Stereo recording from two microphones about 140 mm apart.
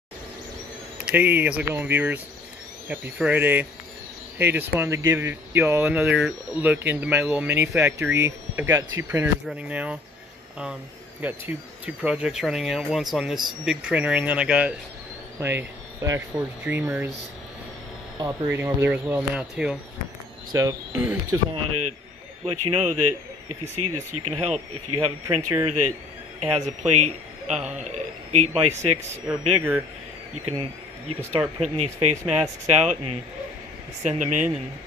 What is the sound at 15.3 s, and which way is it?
Speech, 20° right (ahead or behind).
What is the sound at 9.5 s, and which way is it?
Speech, 10° right (ahead or behind).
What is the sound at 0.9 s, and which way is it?
Speech, 10° right (ahead or behind).